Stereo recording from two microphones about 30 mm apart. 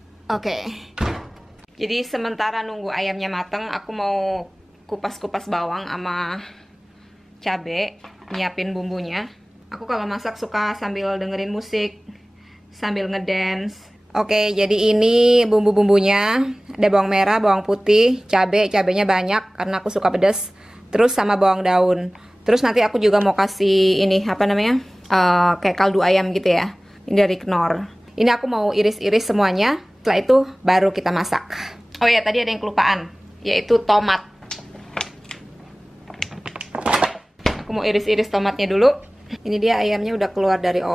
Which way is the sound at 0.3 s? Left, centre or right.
Centre.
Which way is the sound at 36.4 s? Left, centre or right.
Right.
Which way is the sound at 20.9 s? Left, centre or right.
Centre.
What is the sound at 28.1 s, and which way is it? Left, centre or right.
Speech, centre.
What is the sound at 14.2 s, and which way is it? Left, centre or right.
Mantra, centre.